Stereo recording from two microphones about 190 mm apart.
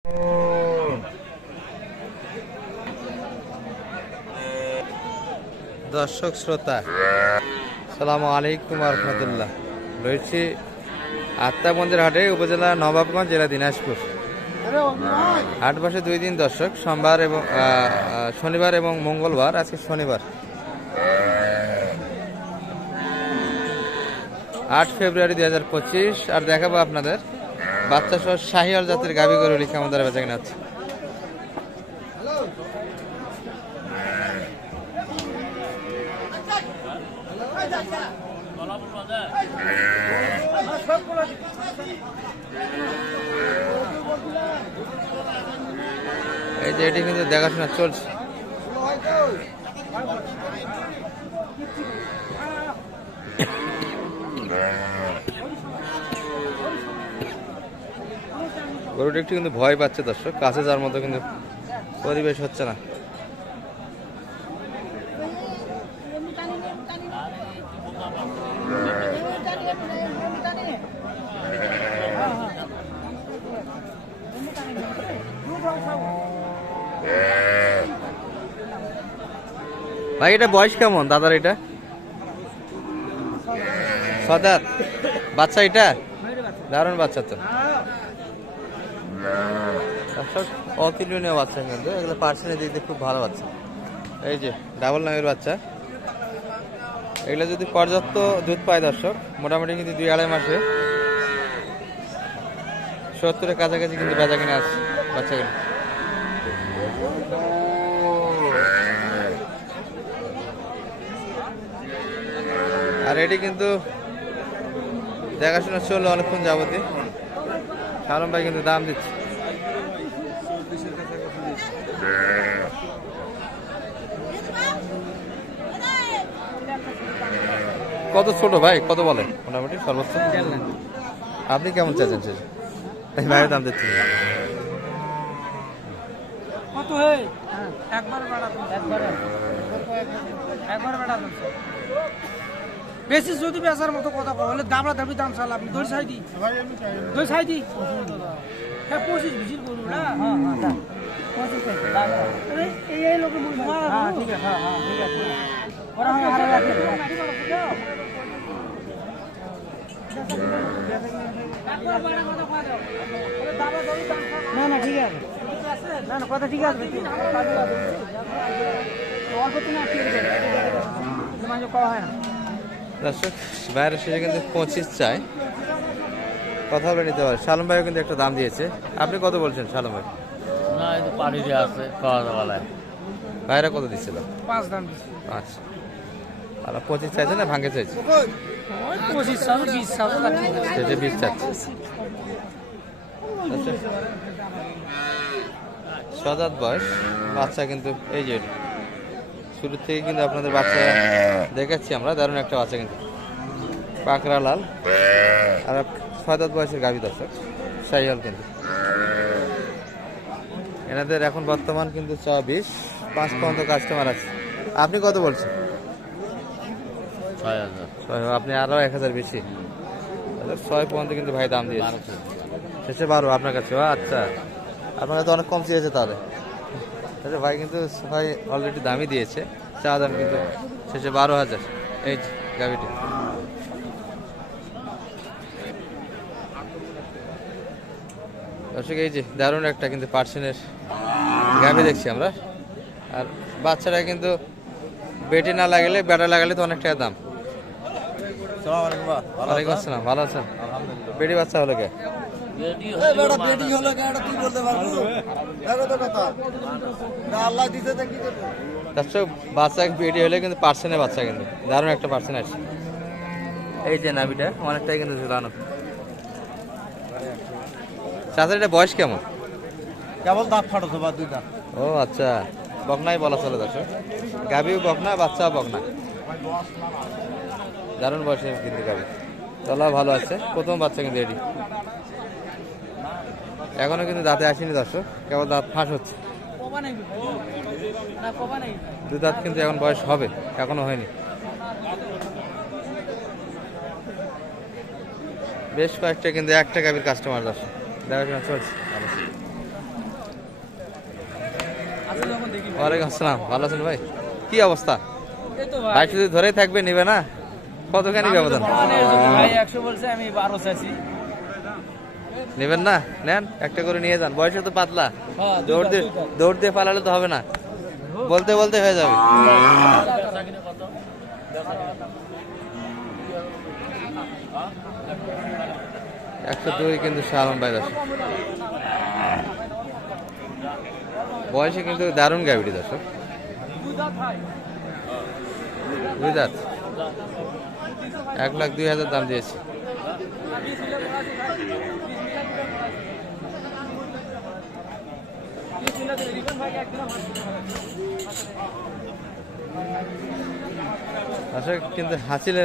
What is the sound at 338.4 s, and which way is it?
A man's voice, centre (ahead or behind).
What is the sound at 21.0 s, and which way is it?
Sheep, 60° right (ahead or behind).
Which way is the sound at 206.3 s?
10° left (ahead or behind).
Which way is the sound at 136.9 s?
5° right (ahead or behind).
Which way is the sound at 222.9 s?
15° left (ahead or behind).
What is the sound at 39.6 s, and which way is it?
Sheep, 55° right (ahead or behind).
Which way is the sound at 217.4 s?
Centre (ahead or behind).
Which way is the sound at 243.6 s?
Centre (ahead or behind).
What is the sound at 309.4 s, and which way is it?
A man's voice, 10° left (ahead or behind).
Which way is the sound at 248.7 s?
Centre (ahead or behind).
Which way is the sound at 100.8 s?
65° right (ahead or behind).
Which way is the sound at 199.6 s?
5° left (ahead or behind).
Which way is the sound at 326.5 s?
5° left (ahead or behind).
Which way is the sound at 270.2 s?
Centre (ahead or behind).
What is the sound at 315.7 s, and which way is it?
A man's voice, 10° left (ahead or behind).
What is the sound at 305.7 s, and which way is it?
A man's voice, 5° left (ahead or behind).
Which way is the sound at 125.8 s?
30° left (ahead or behind).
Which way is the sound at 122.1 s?
65° right (ahead or behind).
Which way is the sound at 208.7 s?
65° right (ahead or behind).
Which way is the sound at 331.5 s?
5° left (ahead or behind).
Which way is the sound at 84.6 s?
60° left (ahead or behind).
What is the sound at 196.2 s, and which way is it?
Speech, centre (ahead or behind).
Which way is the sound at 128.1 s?
10° left (ahead or behind).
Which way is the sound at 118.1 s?
10° left (ahead or behind).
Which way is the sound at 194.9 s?
55° right (ahead or behind).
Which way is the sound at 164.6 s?
40° left (ahead or behind).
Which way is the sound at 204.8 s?
35° right (ahead or behind).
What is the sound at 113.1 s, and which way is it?
Speech, centre (ahead or behind).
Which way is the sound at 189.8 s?
Centre (ahead or behind).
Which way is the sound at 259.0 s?
5° left (ahead or behind).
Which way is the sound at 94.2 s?
5° left (ahead or behind).